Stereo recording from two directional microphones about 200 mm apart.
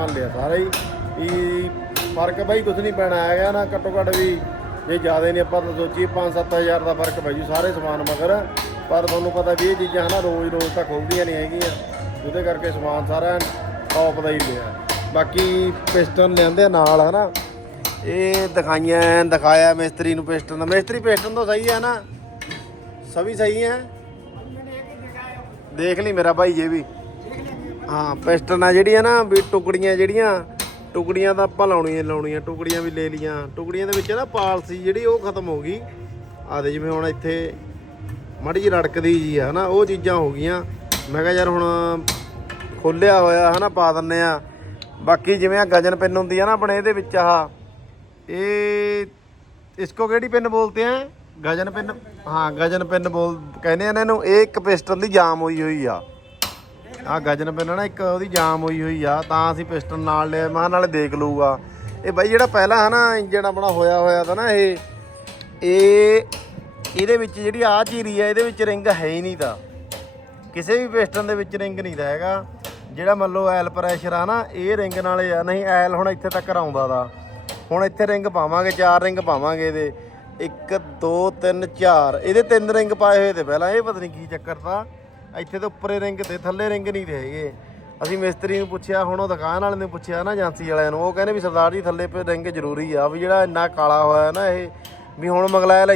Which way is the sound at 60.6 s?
10° right (ahead or behind).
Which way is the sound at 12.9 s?
20° left (ahead or behind).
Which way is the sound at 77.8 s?
5° right (ahead or behind).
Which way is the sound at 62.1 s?
15° right (ahead or behind).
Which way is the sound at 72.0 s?
Centre (ahead or behind).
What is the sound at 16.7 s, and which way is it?
Speech, 20° left (ahead or behind).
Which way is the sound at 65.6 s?
Centre (ahead or behind).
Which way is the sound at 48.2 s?
Centre (ahead or behind).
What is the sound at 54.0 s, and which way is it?
A man's voice, 15° right (ahead or behind).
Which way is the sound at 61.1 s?
Centre (ahead or behind).